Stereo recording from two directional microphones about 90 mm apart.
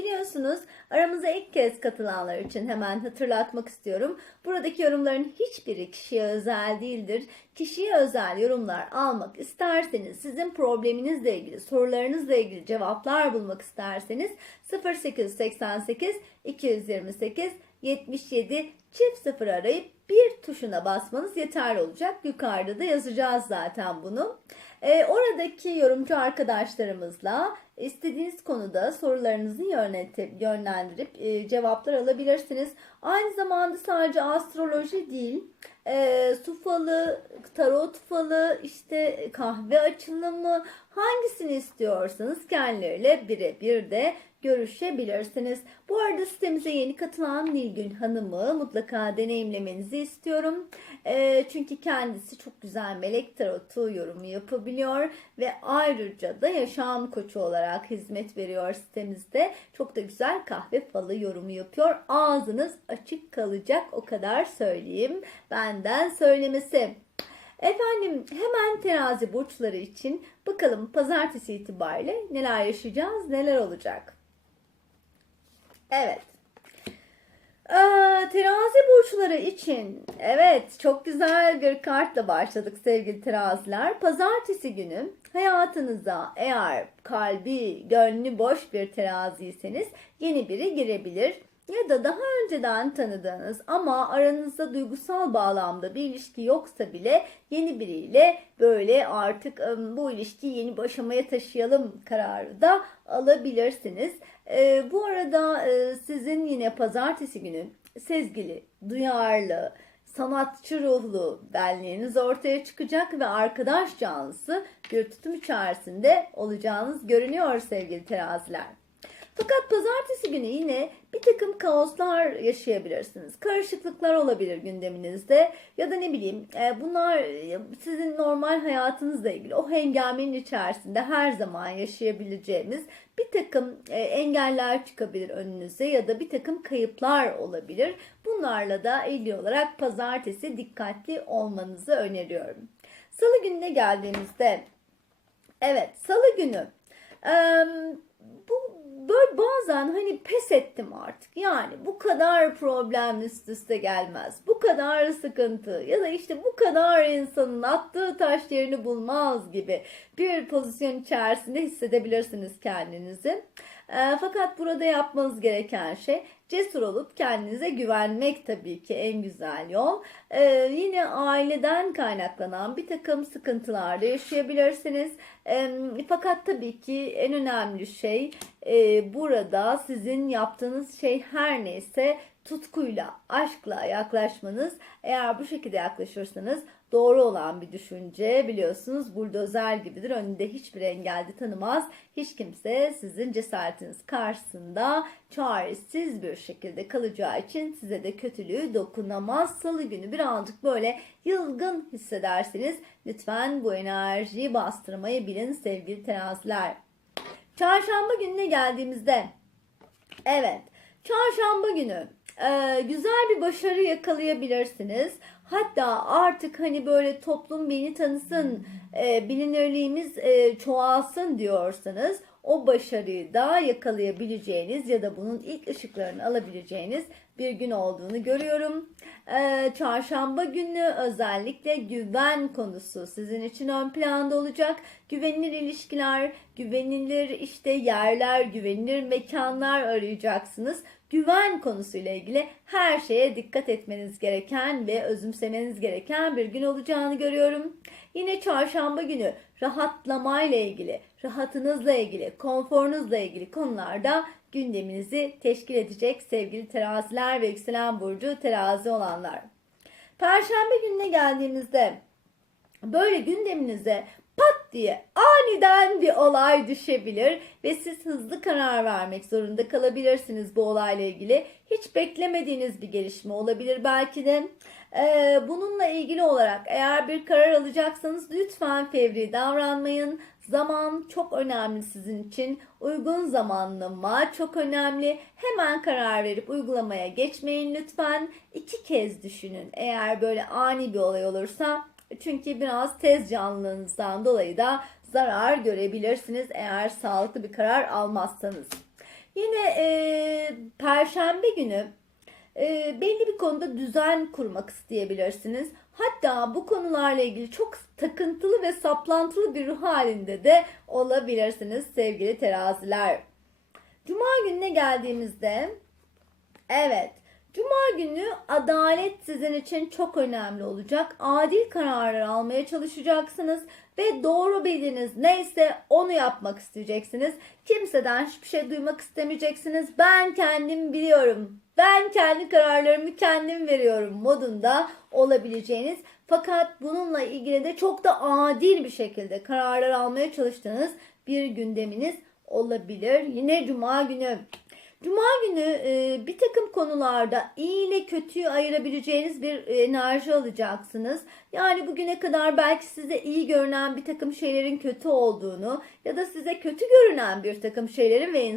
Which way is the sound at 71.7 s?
30° right (ahead or behind).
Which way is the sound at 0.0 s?
30° right (ahead or behind).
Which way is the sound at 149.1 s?
25° right (ahead or behind).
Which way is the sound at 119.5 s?
35° right (ahead or behind).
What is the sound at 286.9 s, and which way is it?
A woman's voice, 25° right (ahead or behind).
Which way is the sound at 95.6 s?
30° right (ahead or behind).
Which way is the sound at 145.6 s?
30° right (ahead or behind).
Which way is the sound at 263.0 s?
30° right (ahead or behind).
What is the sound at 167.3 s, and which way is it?
A woman's voice, 25° right (ahead or behind).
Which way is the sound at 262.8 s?
30° right (ahead or behind).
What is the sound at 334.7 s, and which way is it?
Speech, 30° right (ahead or behind).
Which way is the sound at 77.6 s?
30° right (ahead or behind).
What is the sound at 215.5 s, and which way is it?
Speech, 25° right (ahead or behind).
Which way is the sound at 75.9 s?
35° right (ahead or behind).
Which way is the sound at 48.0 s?
30° right (ahead or behind).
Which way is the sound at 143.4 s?
30° right (ahead or behind).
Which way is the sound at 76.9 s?
25° right (ahead or behind).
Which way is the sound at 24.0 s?
25° right (ahead or behind).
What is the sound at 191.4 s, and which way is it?
A woman's voice, 25° right (ahead or behind).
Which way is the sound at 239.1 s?
25° right (ahead or behind).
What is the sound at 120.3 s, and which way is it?
A woman's voice, 25° right (ahead or behind).